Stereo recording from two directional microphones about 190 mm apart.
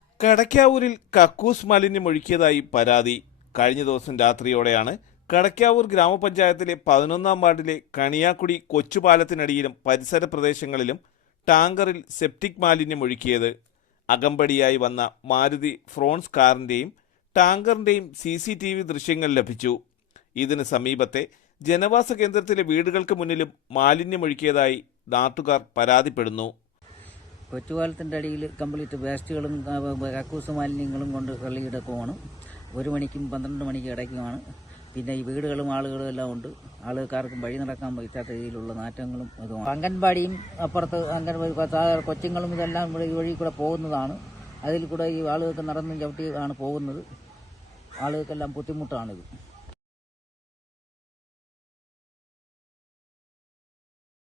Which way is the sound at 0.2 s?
40° left (ahead or behind).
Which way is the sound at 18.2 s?
40° left (ahead or behind).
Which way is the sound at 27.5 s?
5° left (ahead or behind).